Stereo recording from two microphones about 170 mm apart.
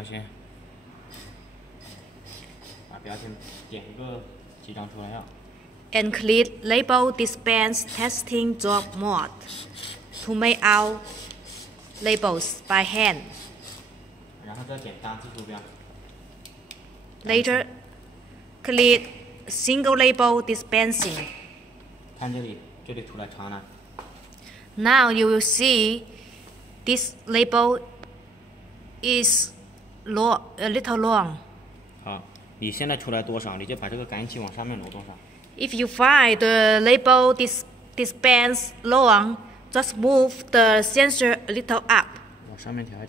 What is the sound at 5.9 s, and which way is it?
A woman's voice, centre (ahead or behind).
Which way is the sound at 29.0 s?
Centre (ahead or behind).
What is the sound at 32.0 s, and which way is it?
A man's voice, 55° left (ahead or behind).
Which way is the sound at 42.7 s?
70° left (ahead or behind).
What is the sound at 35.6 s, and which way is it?
Speech, 5° left (ahead or behind).